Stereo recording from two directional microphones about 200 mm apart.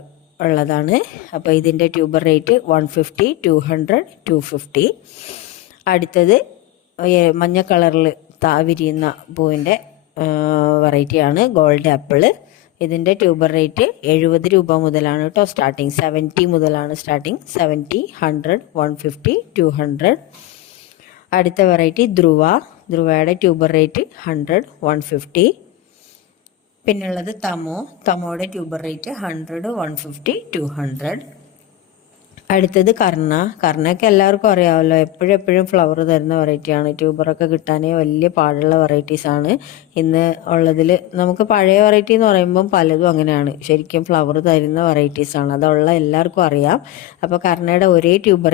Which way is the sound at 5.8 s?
45° left (ahead or behind).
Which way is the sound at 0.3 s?
45° left (ahead or behind).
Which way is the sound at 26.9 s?
Centre (ahead or behind).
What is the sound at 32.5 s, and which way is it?
A woman's voice, 40° left (ahead or behind).